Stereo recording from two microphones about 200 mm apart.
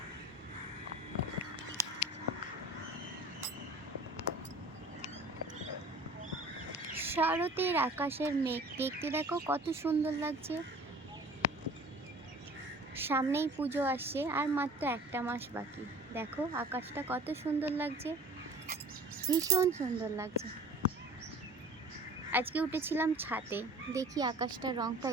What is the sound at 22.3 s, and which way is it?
Speech, 10° right (ahead or behind).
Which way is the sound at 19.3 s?
15° right (ahead or behind).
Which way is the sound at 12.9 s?
10° right (ahead or behind).